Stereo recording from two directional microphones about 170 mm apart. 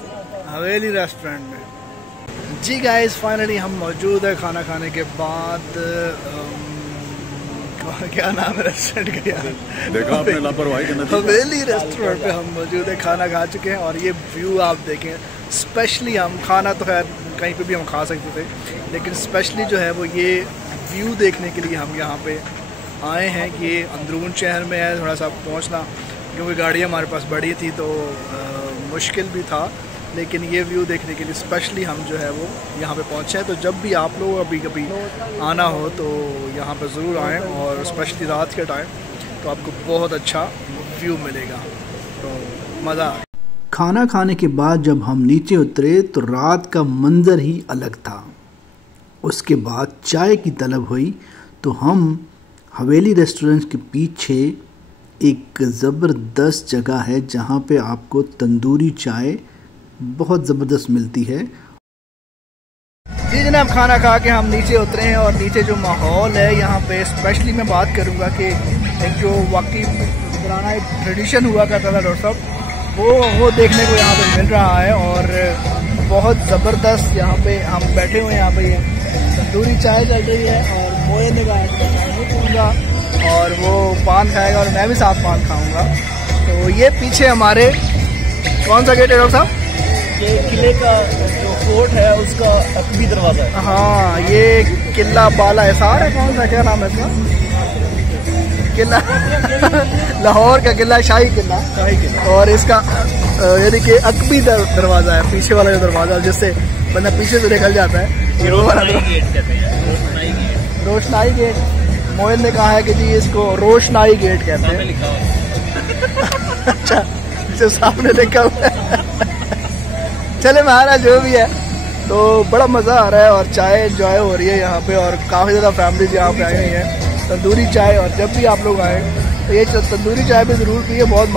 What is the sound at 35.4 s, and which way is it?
Speech, centre (ahead or behind).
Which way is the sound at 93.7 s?
10° left (ahead or behind).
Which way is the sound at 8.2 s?
10° left (ahead or behind).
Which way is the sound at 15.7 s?
Centre (ahead or behind).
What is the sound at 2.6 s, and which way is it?
A man's voice, centre (ahead or behind).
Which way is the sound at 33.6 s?
Centre (ahead or behind).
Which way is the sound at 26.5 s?
Centre (ahead or behind).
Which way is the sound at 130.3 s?
5° left (ahead or behind).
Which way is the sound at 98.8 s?
5° right (ahead or behind).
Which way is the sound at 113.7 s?
10° right (ahead or behind).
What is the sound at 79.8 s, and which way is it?
Speech, 25° left (ahead or behind).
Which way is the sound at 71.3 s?
Centre (ahead or behind).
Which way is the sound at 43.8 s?
Centre (ahead or behind).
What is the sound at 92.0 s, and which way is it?
Speech, 50° right (ahead or behind).